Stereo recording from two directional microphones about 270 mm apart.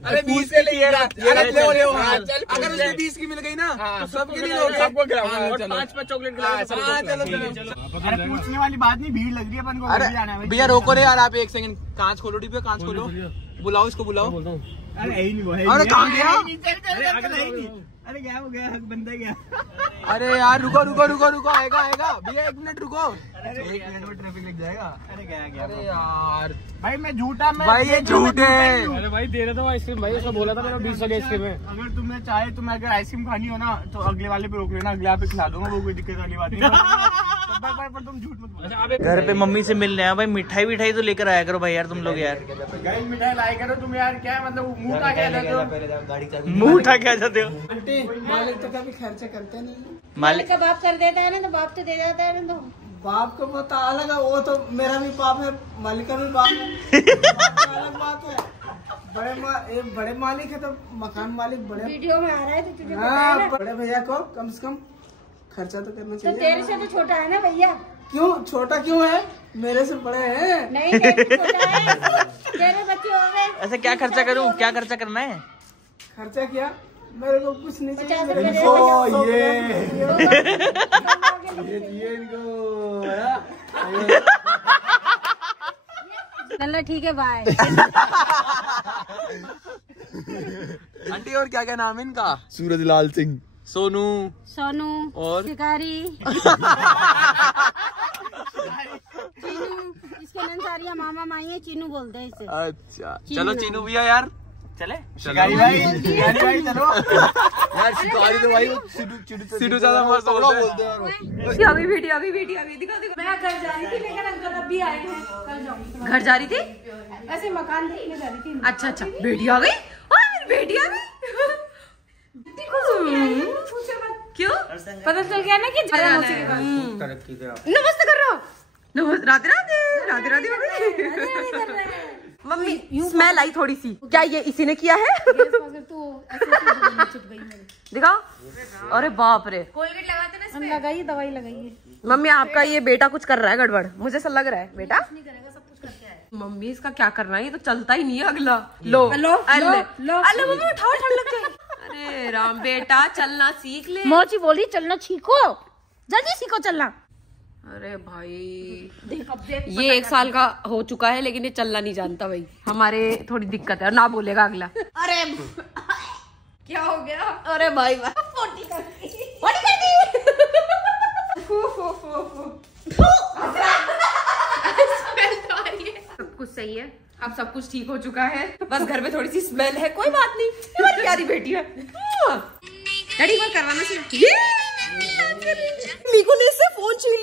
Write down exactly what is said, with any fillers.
अरे बीस के लिए अगर उसने बीस की मिल गई ना तो सबके लिए सबको पाँच पाँच चॉकलेट अरे पूछने वाली बात नहीं, भीड़ लग रही है अपन को। अरे भैया रोको रे यार, आप एक सेकंड कांच खोलो, डिब्बे कांच खोलो, बुलाओ इसको बुलाओ। अरे यही नहीं, अरे कहाँ गया? अरे क्या हो गया, बंदा गया। अरे यार रुको रुको रुको रुको, आएगा आएगा भैया, एक मिनट रुको। अरे एक मिनट में ट्रैफिक लग जाएगा। अरे गया गया। अरे यार भाई मैं झूठा, मैं भाई ये झूठ है। अरे भाई दे रहा था आइसक्रीम, भाई उसने बोला था मेरा बीस वाली आइसक्रीम है। अगर तुम्हें चाहे तुम्हें अगर आइसक्रीम खानी हो ना तो अगले वाले पे रोक लेना, अगले आप पे खिला दूंगा, वो कोई दिक्कत वाली बात नहीं। पर तुम झूठ मत बोलो। घर पे मम्मी से मिलने आया भाई, मिठाई विठाई तो लेकर आया करो भाई यार तुम लोग यार। मिठाई लाया करो तुम यार, क्या मतलब मुंह उठा के आ जाते हो, मुंह उठा के आ जाते हो। आंटी मालिक तो कभी खर्चा करते नहीं, मालिक का बाप कर देता है ना, तो बाप तो दे जाता है ना। तो बाप को पता अलग है, वो तो मेरा भी बाप है, मालिक का भी बाप है, अलग बात है। बड़े मा, बड़े मालिक है तो मकान मालिक बड़े वीडियो में आ रहा है तो तुझे पता है ना। बड़े भैया को कम से कम खर्चा तो करना चाहिए। तो तेरे से तो छोटा है ना भैया। क्यों छोटा क्यों है, मेरे से बड़े हैं। नहीं तेरे से छोटा है, तेरे बच्चे हो गए। ऐसे क्या खर्चा करूं, क्या खर्चा करना है? खर्चा क्या, मेरे को कुछ नहीं चाहिए। इनको ये ये इनको चलो ठीक है, बाय। आंटी और क्या क्या नाम है इनका? सूरज लाल सिंह, सोनू, सोनू और शिकारी। इसके नंसारिया मामा माई है, चीनू बोलते हैं इसे। अच्छा चलो चीनू भैया यार चले, शिकारी भाई, शिकारी भाई चलो यार। शिकारी तो भाई सिद्धू ज्यादा मस्त बोलते हैं। अभी वीडियो अभी वीडियो अभी दिखा दिखा। मैं घर जा रही थी लेकिन अंकल अभी आए हैं, कल जाऊंगी। घर जा रही थी, ऐसे मकान देखने जा रही थी। अच्छा अच्छा वीडियो आ गई, वीडियो आ गई। क्यों पता चल गया ना कि नमस्ते कर रहा हूँ, नमस्ते राधे राधे राधे राधे। मम्मी स्मेल आई थोड़ी सी, क्या ये इसी ने किया है? तो दिखाओ। अरे बाप रे, कोलगेट लगाते ना इसमें, लगाइए दवाई लगाइए। मम्मी आपका ये बेटा कुछ कर रहा है गड़बड़, मुझे ऐसा लग रहा है। बेटा नहीं करेगा, सब कुछ करके आया। मम्मी इसका क्या करना है, ये तो चलता ही नहीं है। अगला लो लो लो, मम्मी उठाओ, ठंड लग जाए। अरे राम बेटा चलना सीख ले। मोची बोली चलना सीखो, जल्दी सीखो चलना। अरे भाई देख, ये एक साल का हो चुका है लेकिन ये चलना नहीं जानता भाई। हमारे थोड़ी दिक्कत है, ना बोलेगा अगला। अरे क्या हो गया? अरे भाई फोटी कर सब कुछ सही है, अब सब कुछ ठीक हो चुका है, बस घर में थोड़ी सी स्मेल है, कोई बात नहीं। हमारी प्यारी बेटी है, डैडी को करवाना चाहिए। मीकू ने इससे फोन छीन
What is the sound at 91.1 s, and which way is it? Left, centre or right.
A man's voice, centre.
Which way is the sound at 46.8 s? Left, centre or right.
Centre.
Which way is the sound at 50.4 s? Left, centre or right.
Right.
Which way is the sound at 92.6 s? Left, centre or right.
Left.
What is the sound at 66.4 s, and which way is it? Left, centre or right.
A woman's voice, right.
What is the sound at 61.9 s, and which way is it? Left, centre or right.
A woman's voice, right.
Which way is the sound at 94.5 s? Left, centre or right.
Centre.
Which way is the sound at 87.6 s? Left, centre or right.
Centre.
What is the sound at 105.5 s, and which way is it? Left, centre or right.
Speech, left.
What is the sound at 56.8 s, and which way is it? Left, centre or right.
Laughter, centre.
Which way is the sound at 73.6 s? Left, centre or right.
Centre.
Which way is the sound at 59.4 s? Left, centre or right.
Centre.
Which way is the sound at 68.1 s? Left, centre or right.
Centre.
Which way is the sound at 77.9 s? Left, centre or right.
Right.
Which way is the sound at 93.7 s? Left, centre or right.
Centre.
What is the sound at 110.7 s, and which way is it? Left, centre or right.
Speech, left.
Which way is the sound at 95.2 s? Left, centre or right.
Centre.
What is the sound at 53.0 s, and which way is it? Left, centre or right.
A man's voice, centre.